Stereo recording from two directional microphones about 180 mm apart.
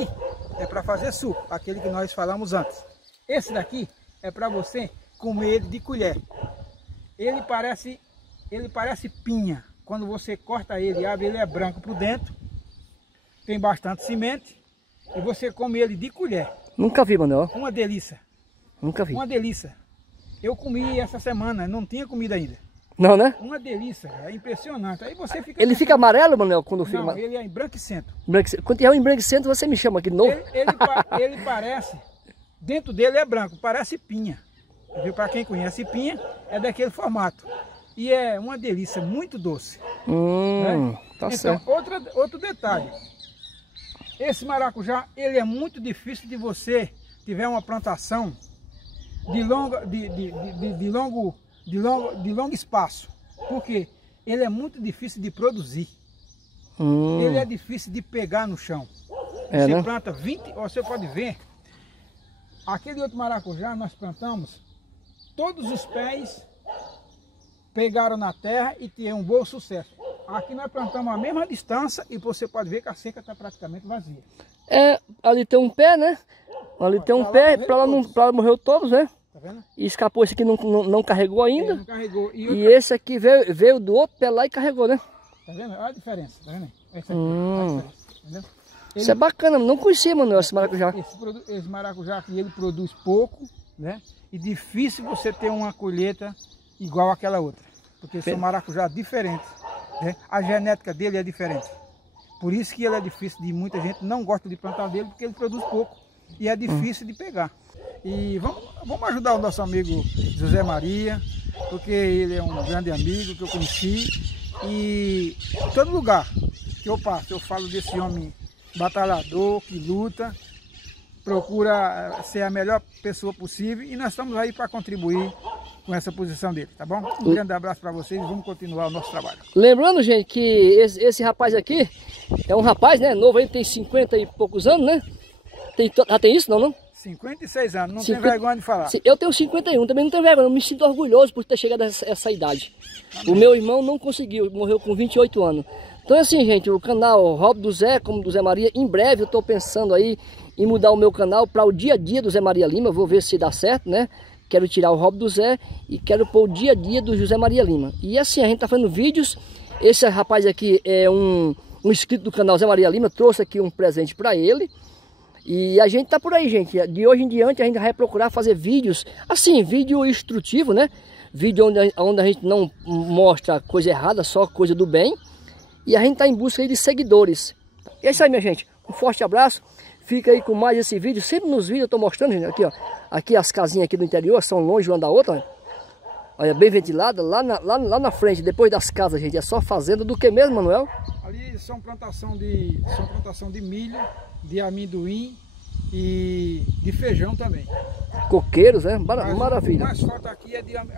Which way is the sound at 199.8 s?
65° right (ahead or behind).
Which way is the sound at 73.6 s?
35° left (ahead or behind).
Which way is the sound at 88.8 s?
20° right (ahead or behind).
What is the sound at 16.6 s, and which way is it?
Speech, 15° right (ahead or behind).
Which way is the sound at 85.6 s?
30° left (ahead or behind).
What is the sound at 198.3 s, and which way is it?
Speech, 15° right (ahead or behind).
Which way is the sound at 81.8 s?
60° left (ahead or behind).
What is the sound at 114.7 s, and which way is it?
Speech, 15° left (ahead or behind).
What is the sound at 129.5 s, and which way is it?
Speech, 25° right (ahead or behind).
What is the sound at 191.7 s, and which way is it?
Speech, 60° right (ahead or behind).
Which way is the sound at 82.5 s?
15° right (ahead or behind).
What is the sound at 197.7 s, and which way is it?
Speech, 65° left (ahead or behind).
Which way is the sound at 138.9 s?
25° right (ahead or behind).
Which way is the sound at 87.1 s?
25° right (ahead or behind).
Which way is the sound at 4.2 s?
10° left (ahead or behind).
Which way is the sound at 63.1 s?
30° left (ahead or behind).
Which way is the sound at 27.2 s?
10° left (ahead or behind).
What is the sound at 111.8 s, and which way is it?
Speech, 15° left (ahead or behind).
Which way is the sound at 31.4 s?
5° left (ahead or behind).